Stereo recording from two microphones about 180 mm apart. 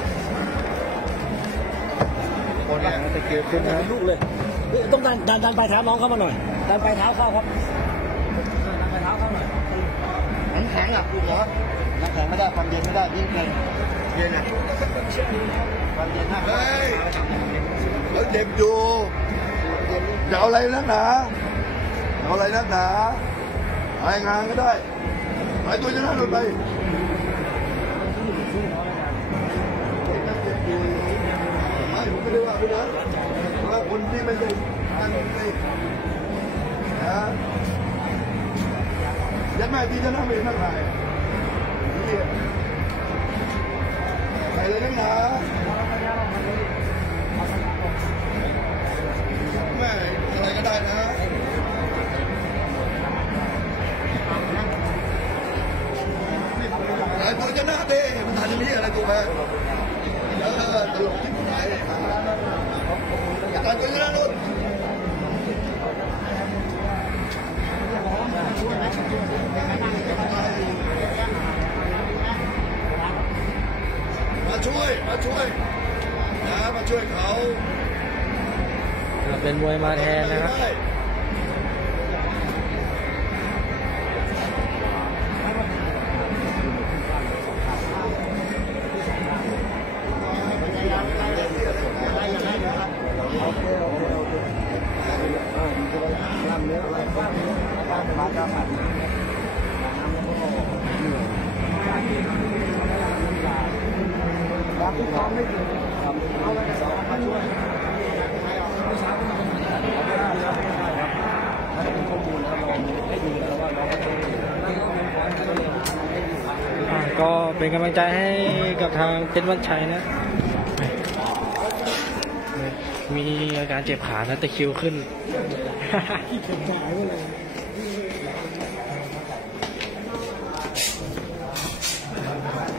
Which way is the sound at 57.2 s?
65° right (ahead or behind).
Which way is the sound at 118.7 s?
25° right (ahead or behind).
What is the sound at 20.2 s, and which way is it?
A man's voice, 5° right (ahead or behind).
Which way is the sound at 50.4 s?
90° right.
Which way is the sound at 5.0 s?
50° left (ahead or behind).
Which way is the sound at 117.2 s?
10° right (ahead or behind).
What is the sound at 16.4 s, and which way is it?
Speech, 75° right (ahead or behind).